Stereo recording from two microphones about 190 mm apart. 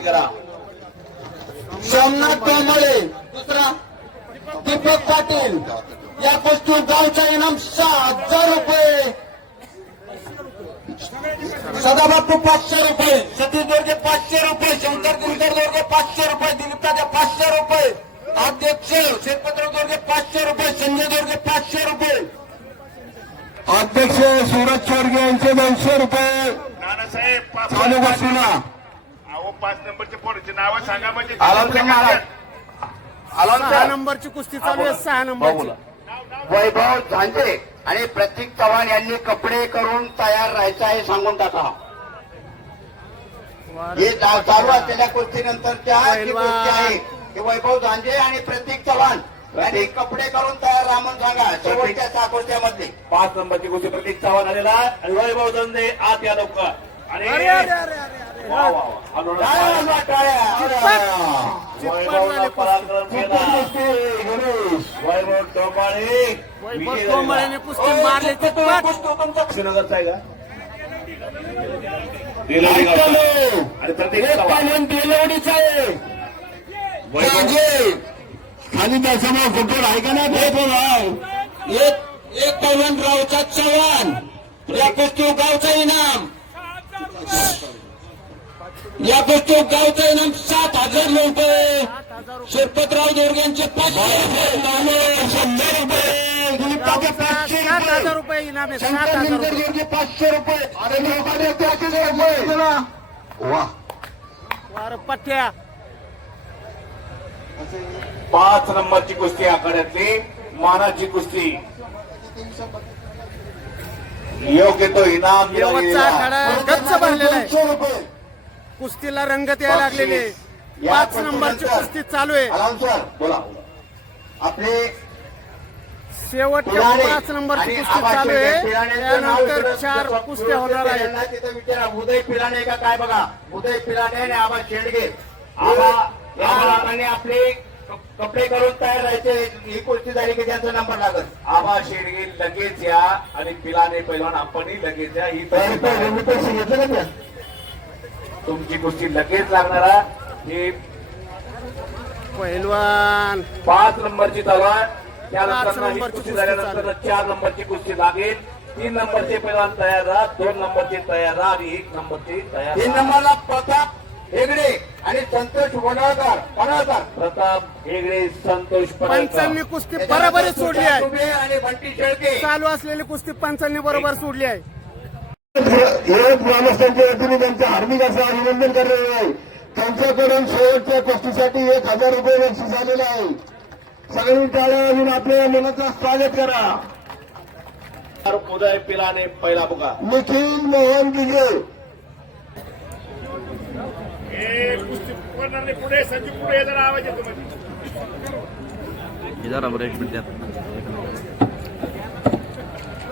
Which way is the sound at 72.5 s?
40° right (ahead or behind).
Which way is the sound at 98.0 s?
5° right (ahead or behind).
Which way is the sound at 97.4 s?
45° right (ahead or behind).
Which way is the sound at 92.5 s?
30° right (ahead or behind).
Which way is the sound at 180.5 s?
20° right (ahead or behind).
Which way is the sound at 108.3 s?
30° left (ahead or behind).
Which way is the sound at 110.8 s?
25° right (ahead or behind).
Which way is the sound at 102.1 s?
15° right (ahead or behind).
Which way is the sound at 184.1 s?
15° right (ahead or behind).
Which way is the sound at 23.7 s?
65° right (ahead or behind).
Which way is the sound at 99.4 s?
50° right (ahead or behind).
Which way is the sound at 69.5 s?
15° right (ahead or behind).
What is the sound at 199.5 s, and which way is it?
Speech, centre (ahead or behind).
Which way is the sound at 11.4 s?
20° right (ahead or behind).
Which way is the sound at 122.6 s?
20° left (ahead or behind).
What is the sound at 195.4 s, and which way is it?
A man's voice, 40° right (ahead or behind).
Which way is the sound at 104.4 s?
5° left (ahead or behind).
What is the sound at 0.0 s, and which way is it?
A man's voice, 20° right (ahead or behind).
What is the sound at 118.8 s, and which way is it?
Speech, centre (ahead or behind).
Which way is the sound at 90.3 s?
30° right (ahead or behind).